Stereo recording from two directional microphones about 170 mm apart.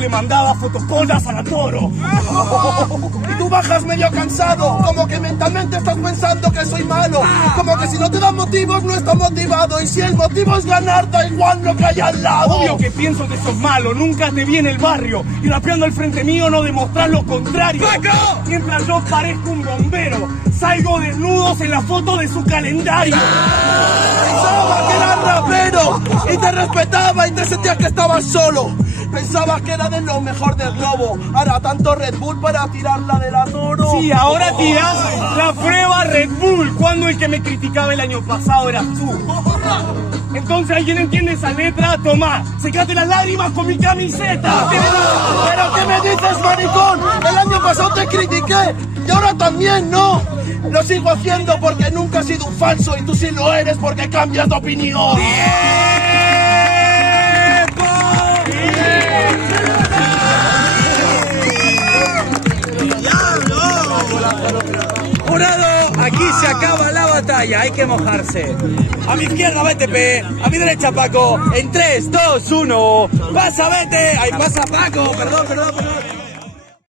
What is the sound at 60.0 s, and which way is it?
Music, 90° left.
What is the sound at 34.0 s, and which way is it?
Speech, 10° right (ahead or behind).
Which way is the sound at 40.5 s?
5° left (ahead or behind).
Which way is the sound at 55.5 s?
85° left.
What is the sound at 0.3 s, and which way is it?
Music, 20° left (ahead or behind).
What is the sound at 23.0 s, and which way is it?
Speech, 85° left.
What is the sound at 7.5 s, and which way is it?
Music, 15° left (ahead or behind).